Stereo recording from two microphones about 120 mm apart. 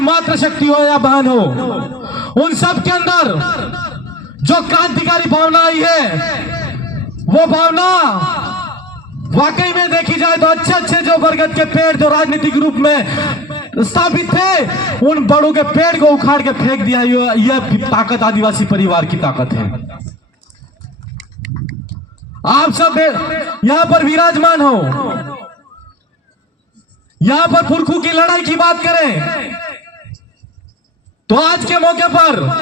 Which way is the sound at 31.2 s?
35° left (ahead or behind).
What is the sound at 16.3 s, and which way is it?
A man's voice, 30° left (ahead or behind).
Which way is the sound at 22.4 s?
30° left (ahead or behind).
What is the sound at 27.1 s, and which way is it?
A man's voice, 30° left (ahead or behind).